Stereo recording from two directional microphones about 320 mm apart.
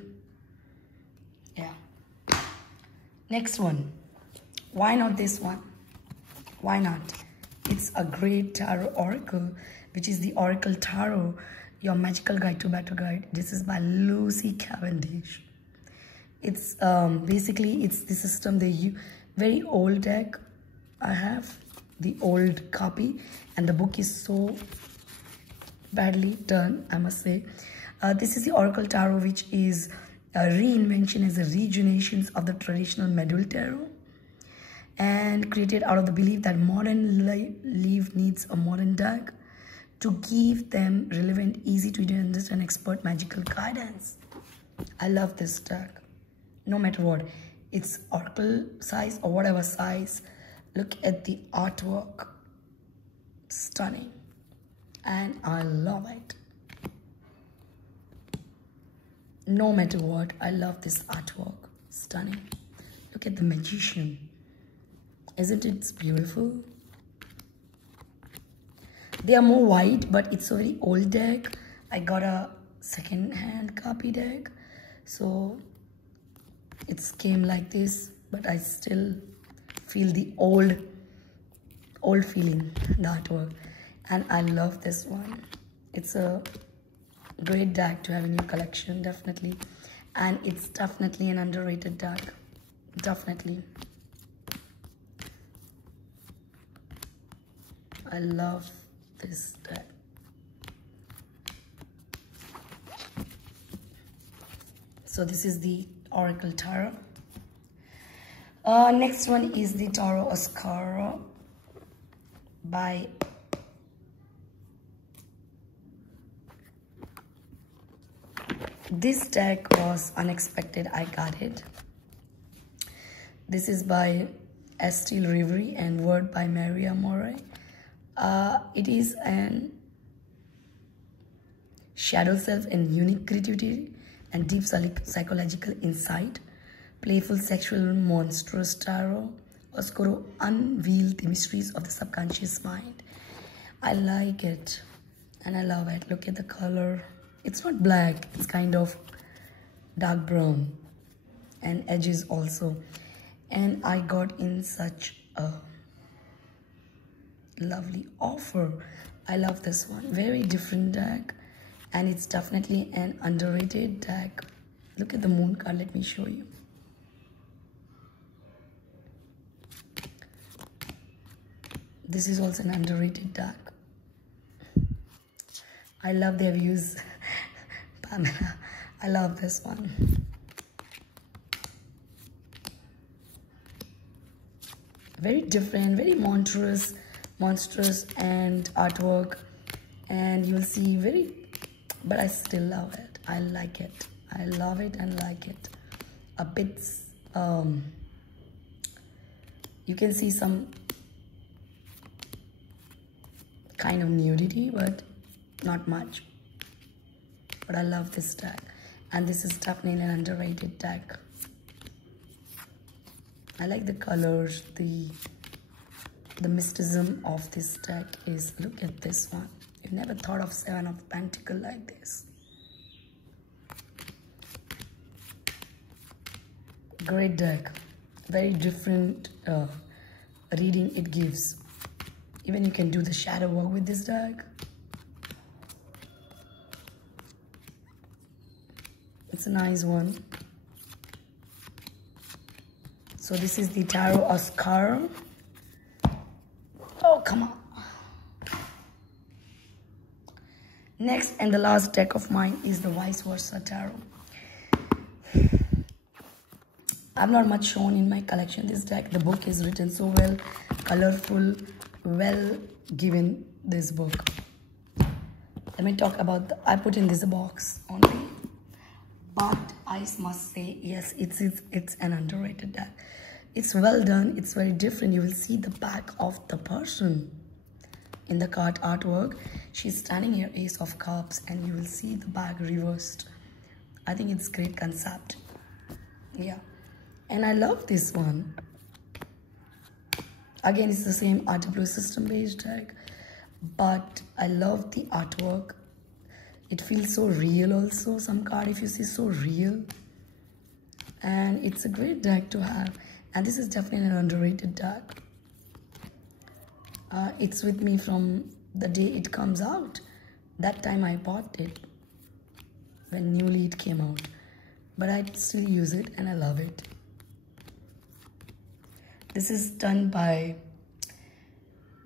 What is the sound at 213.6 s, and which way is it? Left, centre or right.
Speech, centre.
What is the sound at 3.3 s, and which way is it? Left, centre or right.
A woman's voice, centre.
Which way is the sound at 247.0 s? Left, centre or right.
Centre.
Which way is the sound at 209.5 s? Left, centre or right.
Centre.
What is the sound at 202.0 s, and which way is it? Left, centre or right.
Scissors, centre.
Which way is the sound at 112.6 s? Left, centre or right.
Centre.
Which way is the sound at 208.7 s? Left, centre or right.
Centre.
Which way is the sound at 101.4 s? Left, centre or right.
Centre.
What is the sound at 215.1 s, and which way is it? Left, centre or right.
Shuffling cards, centre.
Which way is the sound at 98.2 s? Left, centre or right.
Centre.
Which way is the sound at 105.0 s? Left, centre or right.
Centre.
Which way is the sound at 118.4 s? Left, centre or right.
Centre.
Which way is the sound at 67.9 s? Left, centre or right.
Centre.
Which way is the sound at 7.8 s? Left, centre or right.
Centre.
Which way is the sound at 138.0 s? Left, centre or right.
Centre.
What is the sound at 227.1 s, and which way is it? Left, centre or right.
Speech, centre.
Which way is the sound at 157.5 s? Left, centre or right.
Centre.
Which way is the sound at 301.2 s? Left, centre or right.
Centre.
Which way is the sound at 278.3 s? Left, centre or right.
Centre.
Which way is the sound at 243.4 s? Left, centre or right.
Centre.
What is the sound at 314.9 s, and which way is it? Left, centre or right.
A woman's voice, centre.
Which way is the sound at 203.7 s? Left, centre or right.
Centre.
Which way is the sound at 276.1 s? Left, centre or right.
Centre.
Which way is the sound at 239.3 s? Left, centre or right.
Centre.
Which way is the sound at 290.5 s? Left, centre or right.
Centre.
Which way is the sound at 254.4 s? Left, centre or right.
Centre.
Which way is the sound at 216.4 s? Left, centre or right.
Centre.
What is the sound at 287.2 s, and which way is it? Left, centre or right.
Speech, centre.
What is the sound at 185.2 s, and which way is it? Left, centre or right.
Speech, centre.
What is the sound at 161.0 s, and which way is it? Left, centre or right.
A woman's voice, centre.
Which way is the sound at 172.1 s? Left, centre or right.
Centre.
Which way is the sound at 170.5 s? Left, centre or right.
Centre.